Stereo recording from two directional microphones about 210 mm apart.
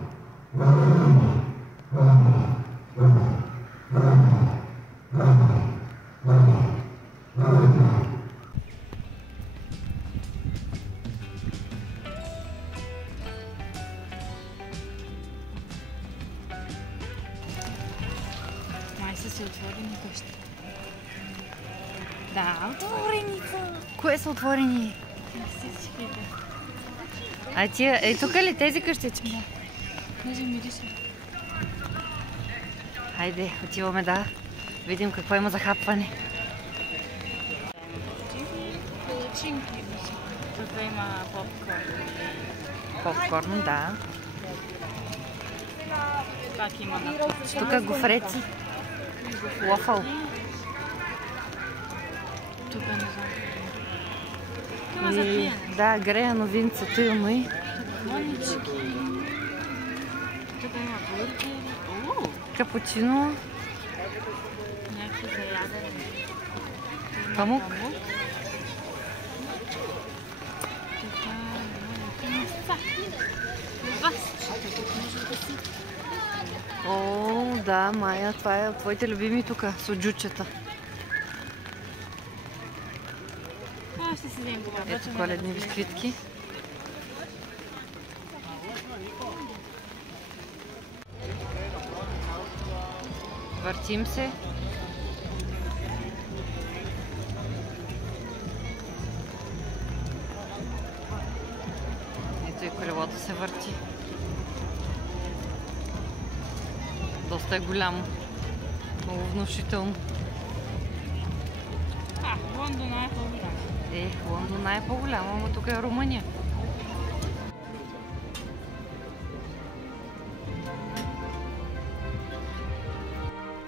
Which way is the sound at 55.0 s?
25° left (ahead or behind).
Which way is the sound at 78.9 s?
Centre (ahead or behind).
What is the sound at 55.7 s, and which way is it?
Speech, 15° right (ahead or behind).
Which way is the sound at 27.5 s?
5° right (ahead or behind).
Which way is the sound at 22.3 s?
35° left (ahead or behind).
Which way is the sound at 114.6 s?
10° right (ahead or behind).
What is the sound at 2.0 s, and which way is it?
Roaring cats, 5° left (ahead or behind).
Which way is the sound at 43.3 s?
10° right (ahead or behind).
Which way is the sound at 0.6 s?
5° left (ahead or behind).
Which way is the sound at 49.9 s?
15° right (ahead or behind).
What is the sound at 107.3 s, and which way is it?
Speech, centre (ahead or behind).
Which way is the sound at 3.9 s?
5° left (ahead or behind).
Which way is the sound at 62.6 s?
10° right (ahead or behind).